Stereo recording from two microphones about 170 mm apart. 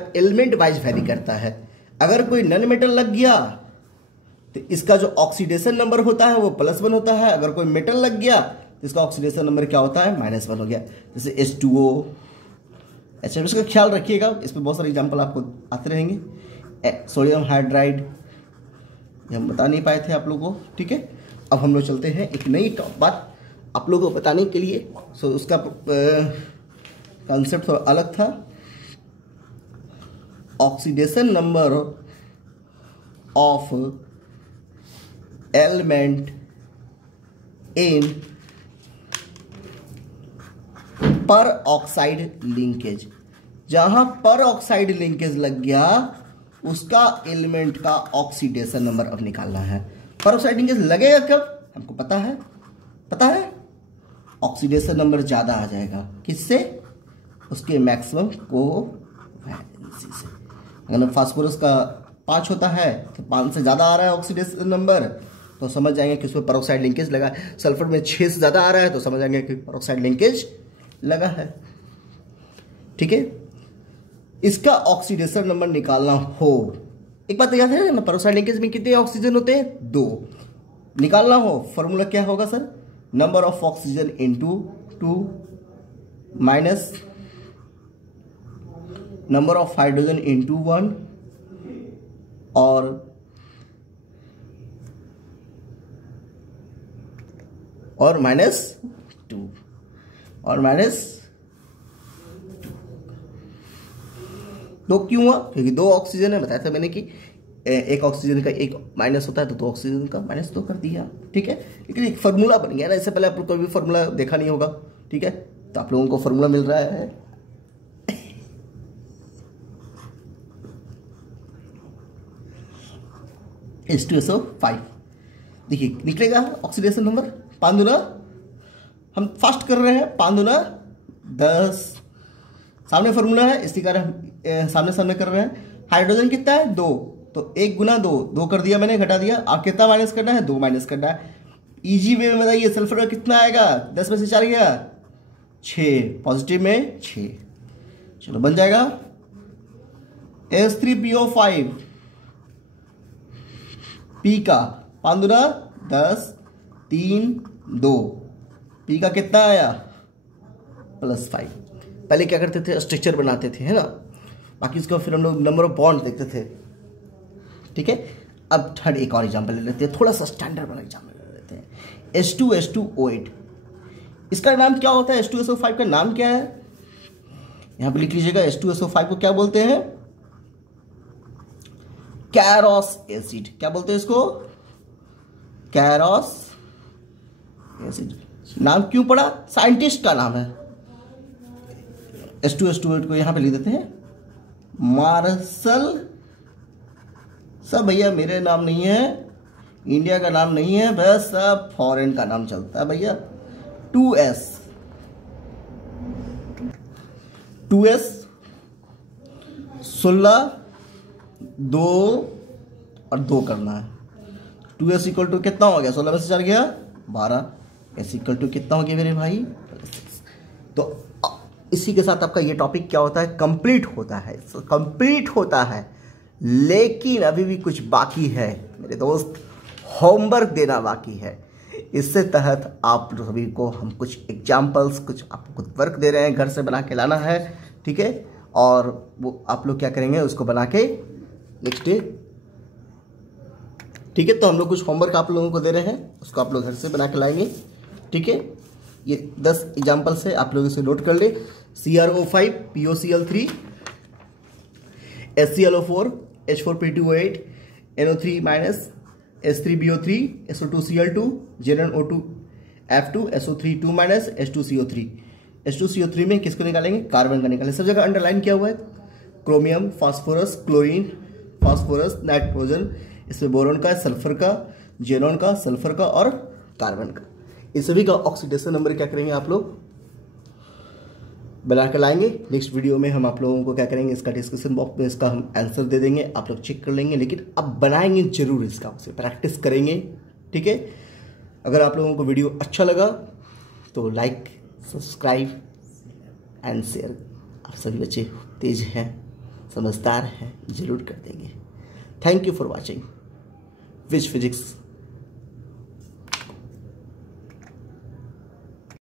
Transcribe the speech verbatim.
Element wise vary करता है। अगर कोई नॉन मेटल लग गया तो इसका जो ऑक्सीडेशन नंबर होता है वो प्लस वन होता है। अगर कोई मेटल लग गया तो इसका ऑक्सीडेशन नंबर क्या होता है, माइनस वन हो गया। जैसे एच टू ओ, अच्छा इसका ख्याल रखिएगा, इस पर बहुत सारे एग्जाम्पल आपको आते रहेंगे। सोडियम हाइड्राइड हम बता नहीं पाए थे आप लोगों को, ठीक है। अब हम लोग चलते हैं एक नई बात आप लोगों को बताने के लिए। सो उसका कंसेप्ट थोड़ा अलग था। Oxidation number of element in पर ऑक्साइड लिंकेज। जहां पर ऑक्साइड लिंकेज लग गया उसका एलिमेंट का ऑक्सीडेशन नंबर अब निकालना है। पर ऑक्साइड लिंकेज लगेगा कब, हमको पता है, पता है ऑक्सीडेशन नंबर ज्यादा आ जाएगा किससे, उसके मैक्सिमम कोवैलेंसी से। अगर फास्फोरस का पाँच होता है तो पाँच से ज़्यादा आ रहा है ऑक्सीडेशन नंबर तो समझ जाएंगे कि उसमें पेरोक्साइड लिंकेज लगा है। सल्फर में छः से ज़्यादा आ रहा है तो समझ जाएंगे कि पेरोक्साइड लिंकेज लगा है, ठीक है। इसका ऑक्सीडेशन नंबर निकालना हो, एक बात याद है ना, पेरोक्साइड लिंकेज में कितने ऑक्सीजन होते हैं, दो। निकालना हो फॉर्मूला क्या होगा sir, number of oxygen into two minus number of hydrogen into one और और माइनस टू और माइनस दो क्यों हुआ, क्योंकि दो ऑक्सीजन है, बताया था मैंने कि एक ऑक्सीजन का एक माइनस होता है तो दो ऑक्सीजन का माइनस दो कर दिया, ठीक है। लेकिन एक फार्मूला बन गया ना, इससे पहले आप लोग कोई भी फार्मूला देखा नहीं होगा, ठीक है। तो आप लोगों को फार्मूला मिल रहा है। H two S O five, देखिए निकलेगा ऑक्सीडेशन नंबर पाँच दूना, हम फास्ट कर रहे हैं, पाँच दूना दस, सामने फार्मूला है इसी कारण सामने सामने कर रहे हैं। हाइड्रोजन कितना है, दो, तो एक गुना दो, दो कर दिया मैंने, घटा दिया। आप कितना माइनस करना है, दो माइनस करना है। इजी वे में बताइए सल्फर का कितना आएगा, दस में से चार गया छः, पॉजिटिव में छः, चलो बन जाएगा S three P O five, P का पाँच दूना दस, तीन दो, पी का कितना आया प्लस फाइव। पहले क्या करते थे, स्ट्रक्चर बनाते थे, है ना, बाकी इसको फिर हम लोग नंबर ऑफ बॉन्ड देखते थे, ठीक है। अब थर्ड एक और एग्जाम्पल ले लेते हैं, थोड़ा सा स्टैंडर्ड वाला एग्जाम्पल ले लेते हैं, H two H two O eight. इसका नाम क्या होता है, H two S O five का नाम क्या है, यहाँ पे लिख लीजिएगा। H two S O five को क्या बोलते हैं, कैरोस एसिड। क्या बोलते हैं इसको, कैरोस एसिड। नाम क्यों पड़ा, साइंटिस्ट का नाम है। H two H two eight को यहां पे लिख देते हैं मार्शल। सब भैया मेरे नाम नहीं है, इंडिया का नाम नहीं है, बस सब फॉरेन का नाम चलता है भैया। टू एस टू एस सोलह दो और दो करना है। टू एस इक्वल टू कितना हो गया, सोलह में से चार गया बारह, एस इक्वल टू कितना हो गया मेरे भाई। तो इसी के साथ आपका ये टॉपिक क्या होता है, कंप्लीट होता है, कंप्लीट होता है। लेकिन अभी भी कुछ बाकी है मेरे दोस्त, होमवर्क देना बाकी है। इससे तहत आप सभी को हम कुछ एग्जाम्पल्स, कुछ आपको वर्क दे रहे हैं, घर से बना के लाना है, ठीक है। और वो आप लोग क्या करेंगे, उसको बना के नेक्स्ट डे, ठीक है। तो हम लोग कुछ होमवर्क आप लोगों को दे रहे हैं, उसको आप लोग घर से बना के लाएंगे, ठीक है। ये दस एग्जाम्पल से आप लोग इसे नोट कर ले। C R O five, P O C L three, S C L O four, H four P two O eight, N O three minus, S three B O three, S O two C L two, Z N O two F two, S O three to minus, H two C O three. H two C O three में किसको निकालेंगे, carbon का निकालेंगे। सब जगह underline किया हुआ है, chromium, phosphorus, chlorine, phosphorus, nitrogen, इसमें बोरोन का, सल्फर का, जेनॉन का, सल्फर का और कार्बन का। इस सभी का ऑक्सीडेशन नंबर क्या करेंगे आप लोग बना कर लाएंगे। नेक्स्ट वीडियो में हम आप लोगों को क्या करेंगे, इसका डिस्क्रिप्शन बॉक्स में इसका हम आंसर दे देंगे, आप लोग चेक कर लेंगे। लेकिन अब बनाएंगे जरूर, इसका उसे प्रैक्टिस करेंगे, ठीक है। अगर आप लोगों को वीडियो अच्छा लगा तो लाइक, सब्सक्राइब एंड शेयर। आप सभी बच्चे तेज हैं, समझदार हैं, जरूर कर देंगे। Thank you for watching Vij physics.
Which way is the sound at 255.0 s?
55° left (ahead or behind).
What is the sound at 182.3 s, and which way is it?
A man's voice, 35° left (ahead or behind).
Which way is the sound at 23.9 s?
45° left (ahead or behind).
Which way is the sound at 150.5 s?
45° left (ahead or behind).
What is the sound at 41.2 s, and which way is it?
Speech, 45° left (ahead or behind).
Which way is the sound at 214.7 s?
40° left (ahead or behind).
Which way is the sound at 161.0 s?
45° left (ahead or behind).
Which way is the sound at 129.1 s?
45° left (ahead or behind).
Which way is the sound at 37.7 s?
50° left (ahead or behind).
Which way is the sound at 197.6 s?
40° left (ahead or behind).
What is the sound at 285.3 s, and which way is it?
A man's voice, 50° left (ahead or behind).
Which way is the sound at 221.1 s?
25° left (ahead or behind).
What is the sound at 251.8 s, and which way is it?
Speech, 50° left (ahead or behind).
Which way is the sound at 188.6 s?
40° left (ahead or behind).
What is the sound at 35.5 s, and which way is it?
Speech, 50° left (ahead or behind).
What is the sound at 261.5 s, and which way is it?
Speech, 55° left (ahead or behind).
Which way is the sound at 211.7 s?
35° left (ahead or behind).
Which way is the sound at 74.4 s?
45° left (ahead or behind).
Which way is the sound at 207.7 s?
40° left (ahead or behind).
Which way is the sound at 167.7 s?
35° left (ahead or behind).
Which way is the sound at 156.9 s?
45° left (ahead or behind).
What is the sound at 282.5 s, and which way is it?
Speech, 40° left (ahead or behind).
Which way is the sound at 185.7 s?
40° left (ahead or behind).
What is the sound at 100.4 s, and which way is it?
A man's voice, 45° left (ahead or behind).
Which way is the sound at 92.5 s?
45° left (ahead or behind).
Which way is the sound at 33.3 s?
50° left (ahead or behind).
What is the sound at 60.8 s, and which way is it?
A man's voice, 50° left (ahead or behind).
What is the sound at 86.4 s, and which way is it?
A man's voice, 45° left (ahead or behind).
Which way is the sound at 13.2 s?
40° left (ahead or behind).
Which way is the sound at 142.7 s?
45° left (ahead or behind).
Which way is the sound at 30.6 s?
50° left (ahead or behind).